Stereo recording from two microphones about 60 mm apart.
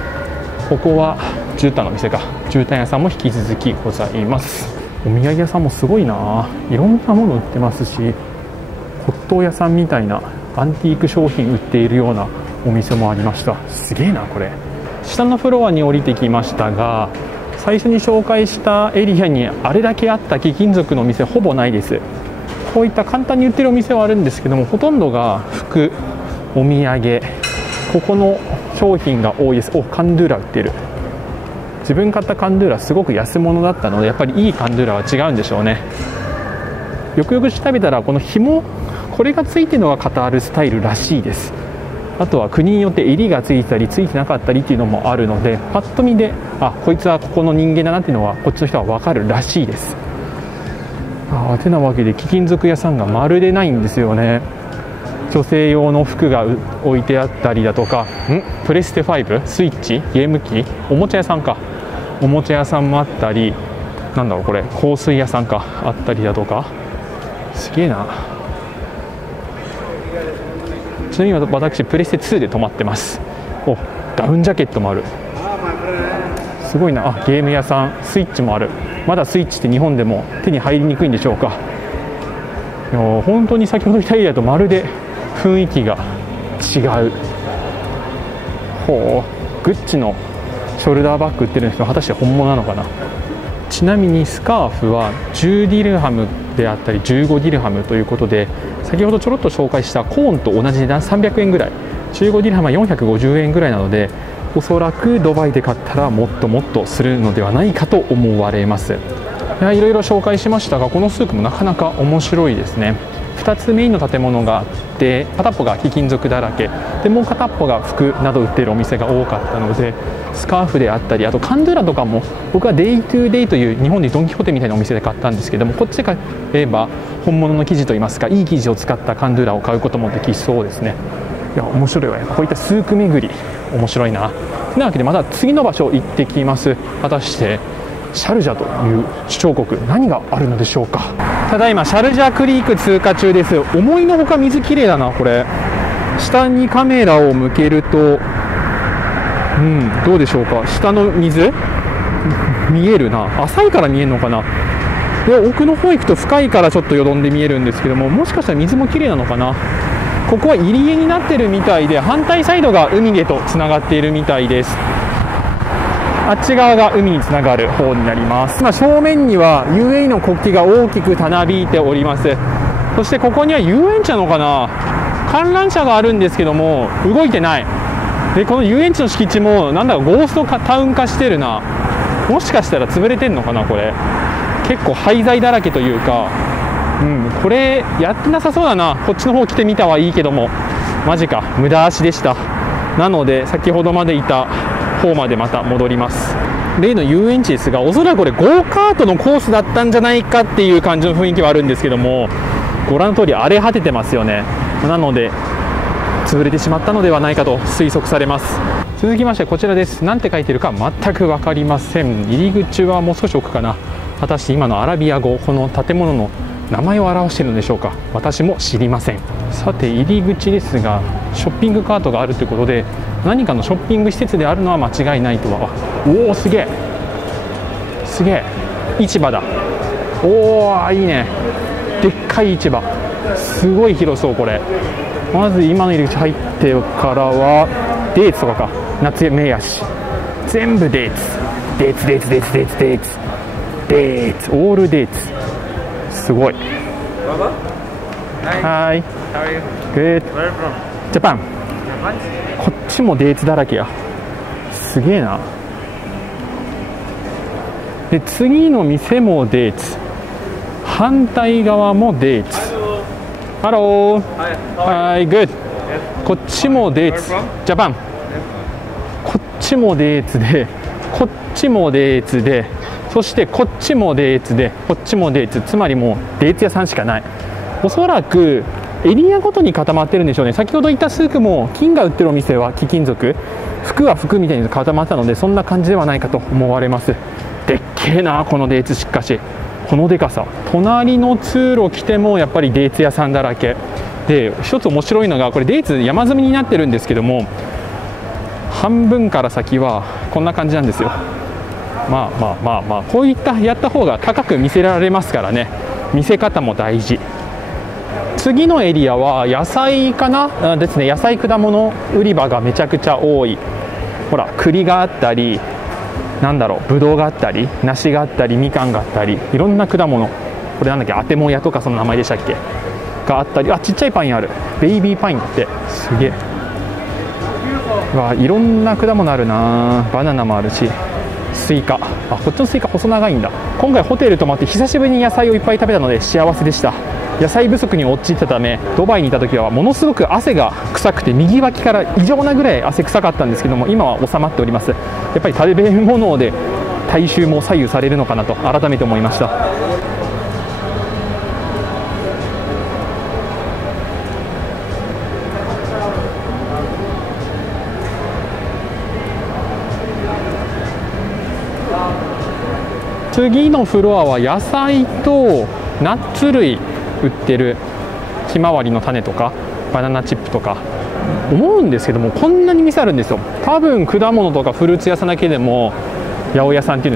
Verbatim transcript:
ここは絨毯の店か。絨毯屋さんも引き続きございます。お土産屋さんもすごいな、いろんなもの売ってますし、骨董屋さんみたいなアンティーク商品売っているようなお店もありました。すげえなこれ。下のフロアに降りてきましたが、最初に紹介したエリアにあれだけあった貴金属のお店ほぼないです。こういった簡単に売ってるお店はあるんですけども、ほとんどが服、お土産、ここの商品が多いです。お、カンドゥーラ売ってる。自分買ったカンドゥーラすごく安物だったので、やっぱりいいカンドゥーラは違うんでしょうね。よくよく調べたらこの紐、これがついてるのがカタールスタイルらしいです。あとは国によって襟がついてたりついてなかったりっていうのもあるので、パッと見であ、こいつはここの人間だなっていうのはこっちの人は分かるらしいです。あてなわけで貴金属屋さんがまるでないんですよね。女性用の服が置いてあったりだとか、んプレステファイブ、スイッチ、ゲーム機、おもちゃ屋さんか、おもちゃ屋さんもあったり、なんだろうこれ、香水屋さんかあったりだとか、すげえな。ちなみに私プレステツーで泊まってます。お、ダウンジャケットもある。すごいな。あ、ゲーム屋さん、スイッチもある。まだスイッチって日本でも手に入りにくいんでしょうか。いや本当に先ほど言ったエリアとまるで雰囲気が違う。ほう、グッチのショルダーバッグ売ってるんですけど、果たして本物なのかな。ちなみにスカーフはじゅうディルハムであったりじゅうごディルハムということで、先ほどちょろっと紹介したコーンと同じ値段さんびゃくえんぐらい、じゅうごディルハムはよんひゃくごじゅうえんぐらいなので、おそらくドバイで買ったらもっともっとするのではないかと思われます。いや、いろいろ紹介しましたが、このスークもなかなか面白いですね。ふたつメインの建物があって、片っぽが貴金属だらけで、もう片っぽが服など売っているお店が多かったので、スカーフであったり、あとカンドゥーラとかも僕はデイトゥーデイという日本でドン・キホーテみたいなお店で買ったんですけども、こっちで買えば本物の生地といいますか、いい生地を使ったカンドゥーラを買うこともできそうですね。いや面白いわよ、こういったスーク巡り面白いな。というわけでまた次の場所行ってきます。果たしてシャルジャという首長国、何があるのでしょうか。ただいまシャルジャクリーク通過中です。思いのほか水きれいだな。これ下にカメラを向けると、うん、どうでしょうか。下の水見えるな。浅いから見えるのかな。で奥の方行くと深いからちょっとよどんで見えるんですけども、もしかしたら水もきれいなのかな。ここは入り江になってるみたいで、反対サイドが海へとつながっているみたいです。あっち側が海につながる方になります。今正面には ユーエーイー の国旗が大きくたなびいております。そしてここには遊園地なのかな、観覧車があるんですけども動いてない。でこの遊園地の敷地もなんだかゴーストタウン化してるな。もしかしたら潰れてんのかな。これ結構廃材だらけというか、うん、これやってなさそうだな。こっちの方来てみたはいいけども、マジか無駄足でした。なので先ほどまでいた方までまた戻ります。 例の遊園地ですが、おそらくこれゴーカートのコースだったんじゃないかっていう感じの雰囲気はあるんですけども、ご覧の通り荒れ果ててますよね。なので潰れてしまったのではないかと推測されます。続きましてこちらです。何て書いてるか全く分かりません。入り口はもう少し奥かな。果たして今のアラビア語、この建物の名前を表しているのでしょうか。私も知りません。さて入り口ですが、ショッピングカートがあるということで、何かのショッピング施設であるのは間違いないとは。おお、すげえすげえ、市場だ。おお、いいね、でっかい市場、すごい広そう。これまず今の入り口入ってからはデーツとかか、夏目やし、全部デーツデーツデーツデーツデーツデーツデーツオールデーツ、すごい。はい、グッドジャパン。こっちもデーツだらけや、すげえな。で次の店もデーツ、反対側もデーツ。ハロー、はい、グッド。こっちもデーツ、ジャパン。こっちもデーツで、こっちもデーツで、そしてこっちもデーツで、こっちもデーツ、つまりもうデーツ屋さんしかない。おそらくエリアごとに固まってるんでしょうね。先ほど言ったスークも金が売ってるお店は貴金属、服は服みたいに固まったので、そんな感じではないかと思われます。でっけえなこのデーツ、しかしこのでかさ。隣の通路来てもやっぱりデーツ屋さんだらけで、一つ面白いのがこれデーツ山積みになってるんですけども、半分から先はこんな感じなんですよ。まあまあまあまあ、こういったやった方が高く見せられますからね。見せ方も大事。次のエリアは野菜かなですね。野菜果物売り場がめちゃくちゃ多い。ほら栗があったり、なんだろう、ぶどうがあったり、梨があったり、みかんがあったり、いろんな果物、これなんだっけ、あてもやとかその名前でしたっけがあったり、あ、ちっちゃいパインある、ベイビーパインって、すげえ。わ、いろんな果物あるな。バナナもあるし、スイカ、あ、こっちのスイカ細長いんだ。今回ホテル泊まって久しぶりに野菜をいっぱい食べたので幸せでした。野菜不足に陥ったため、ドバイにいた時はものすごく汗が臭くて、右脇から異常なぐらい汗臭かったんですけども、今は収まっております。やっぱり食べ物で体臭も左右されるのかなと改めて思いました。次のフロアは野菜とナッツ類売ってる、ひまわりの種とかバナナチップとか。思うんですけども、こんなに店あるんですよ。多分果物とかフルーツ屋さんだけでも八百屋さんっていう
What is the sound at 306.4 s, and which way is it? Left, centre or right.
Speech, centre.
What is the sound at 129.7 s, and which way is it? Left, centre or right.
Speech, centre.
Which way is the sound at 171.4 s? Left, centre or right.
Centre.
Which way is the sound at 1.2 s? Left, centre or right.
Centre.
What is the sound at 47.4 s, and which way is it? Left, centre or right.
Speech, right.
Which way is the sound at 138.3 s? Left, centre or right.
Right.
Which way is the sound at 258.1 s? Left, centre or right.
Right.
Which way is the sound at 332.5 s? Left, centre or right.
Right.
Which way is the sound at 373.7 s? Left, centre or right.
Right.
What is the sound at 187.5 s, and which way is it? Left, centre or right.
Speech, centre.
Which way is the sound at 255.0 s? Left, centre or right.
Right.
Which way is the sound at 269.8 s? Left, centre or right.
Right.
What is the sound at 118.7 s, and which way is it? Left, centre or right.
Speech, centre.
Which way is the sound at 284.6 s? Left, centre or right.
Right.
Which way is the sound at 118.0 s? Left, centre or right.
Right.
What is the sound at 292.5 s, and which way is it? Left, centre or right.
Speech, right.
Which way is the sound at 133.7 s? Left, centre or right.
Centre.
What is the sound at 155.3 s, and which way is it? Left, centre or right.
Speech, centre.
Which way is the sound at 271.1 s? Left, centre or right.
Centre.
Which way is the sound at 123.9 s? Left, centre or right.
Centre.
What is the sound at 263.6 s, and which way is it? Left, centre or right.
Speech, right.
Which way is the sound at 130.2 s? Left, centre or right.
Centre.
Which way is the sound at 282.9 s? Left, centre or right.
Right.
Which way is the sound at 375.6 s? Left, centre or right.
Right.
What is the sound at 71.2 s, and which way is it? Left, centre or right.
Speech, centre.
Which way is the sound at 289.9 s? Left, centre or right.
Right.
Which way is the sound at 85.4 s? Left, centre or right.
Centre.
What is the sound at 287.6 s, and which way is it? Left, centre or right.
Speech, right.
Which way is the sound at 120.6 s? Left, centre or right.
Centre.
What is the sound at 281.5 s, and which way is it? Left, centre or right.
Speech, right.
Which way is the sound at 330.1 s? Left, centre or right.
Right.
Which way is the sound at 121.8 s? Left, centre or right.
Right.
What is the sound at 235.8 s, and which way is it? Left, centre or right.
Speech, right.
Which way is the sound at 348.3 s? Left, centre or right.
Centre.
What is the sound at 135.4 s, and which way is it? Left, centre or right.
Speech, right.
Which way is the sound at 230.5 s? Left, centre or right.
Right.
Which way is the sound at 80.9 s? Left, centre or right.
Right.